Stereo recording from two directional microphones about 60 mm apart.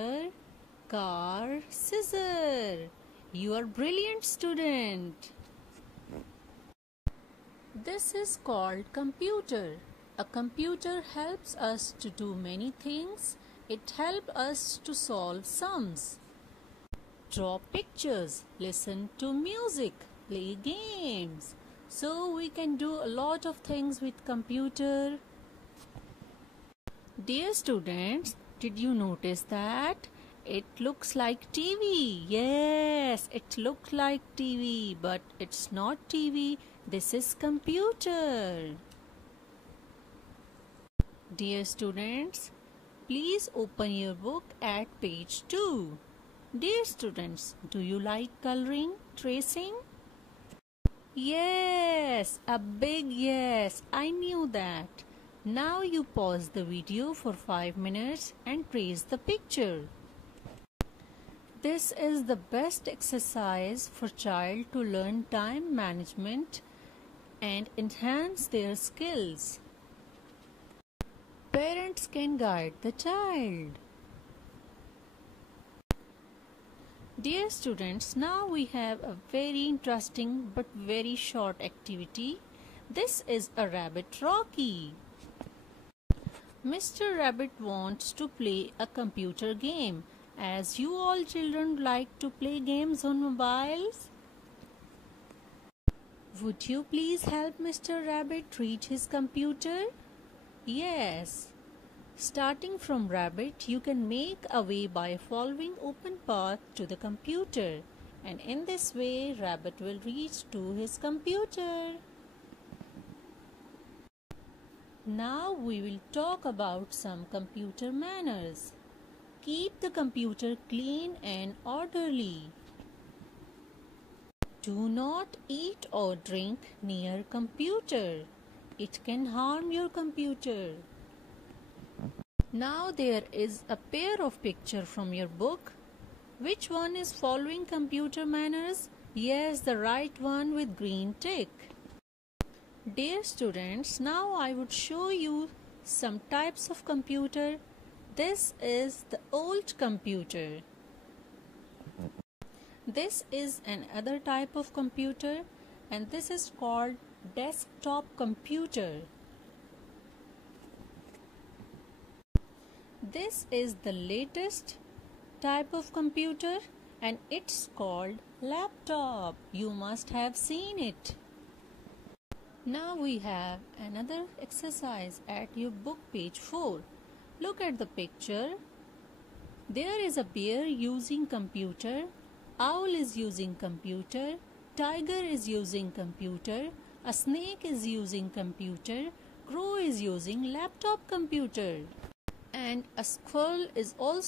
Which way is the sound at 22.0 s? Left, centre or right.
Left.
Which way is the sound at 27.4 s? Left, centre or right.
Left.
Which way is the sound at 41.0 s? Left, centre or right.
Centre.